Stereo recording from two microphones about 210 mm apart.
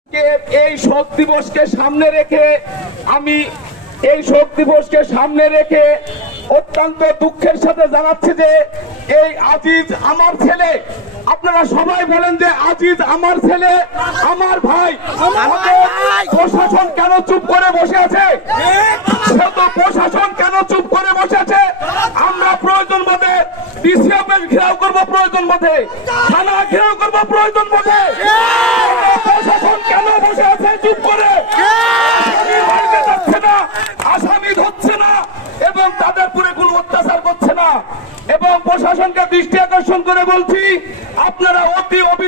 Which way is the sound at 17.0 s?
45° left (ahead or behind).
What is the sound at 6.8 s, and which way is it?
A man's voice, 55° left (ahead or behind).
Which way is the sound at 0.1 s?
60° left (ahead or behind).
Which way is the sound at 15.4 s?
5° right (ahead or behind).